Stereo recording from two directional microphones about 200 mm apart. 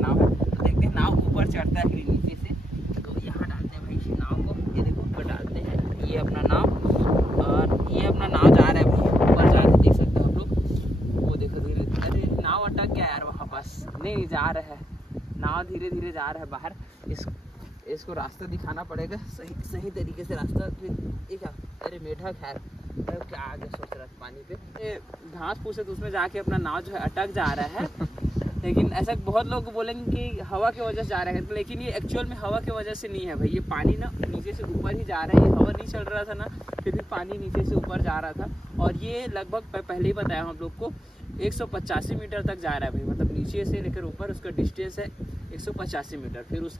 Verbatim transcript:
नाव है। तो देखते हैं नाव ऊपर चढ़ता है कि नीचे से। तो यहाँ डालते हैं भाई इस नाव को, ये देखो ऊपर डालते हैं ये अपना नाव, और ये अपना नाव जा रहा है भाई ऊपर, जा रहे देख सकते हो आप लोग। वो देखो धीरे धीरे नाव अटक गया यार वहाँ पास, नहीं जा रहा है नाव, धीरे धीरे जा रहा है बाहर। इस इसको रास्ता दिखाना पड़ेगा सही सही तरीके से रास्ता। फिर एक अरे मेढक खैर क्या आगे सोच रहा था पानी पे घास फूस है, तो उसमें जाके अपना नाव जो है अटक जा रहा है। लेकिन ऐसा बहुत लोग बोलेंगे कि हवा की वजह से जा रहा है, लेकिन ये एक्चुअल में हवा की वजह से नहीं है भाई। ये पानी ना नीचे से ऊपर ही जा रहा है, ये हवा नहीं चल रहा था ना, फिर भी पानी नीचे से ऊपर जा रहा था। और ये लगभग पहले ही बताया हम लोग को एक सौ पचासी मीटर तक जा रहा है भाई, मतलब नीचे से लेकर ऊपर उसका डिस्टेंस है एक सौ पचासी मीटर। फिर उसके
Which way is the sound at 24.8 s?
Centre (ahead or behind).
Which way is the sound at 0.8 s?
5° left (ahead or behind).